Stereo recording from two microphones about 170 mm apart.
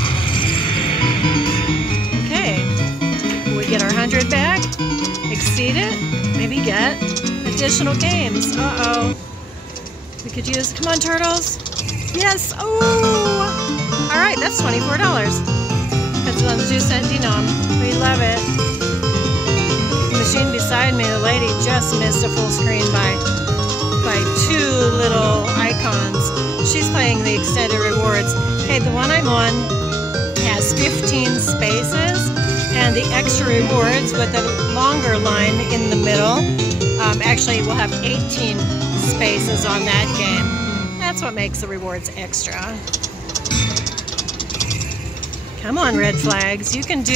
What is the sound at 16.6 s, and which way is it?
Speech, 5° left (ahead or behind).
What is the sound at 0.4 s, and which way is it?
Music, 30° left (ahead or behind).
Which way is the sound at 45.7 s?
Centre (ahead or behind).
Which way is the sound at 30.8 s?
5° left (ahead or behind).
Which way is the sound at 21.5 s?
15° left (ahead or behind).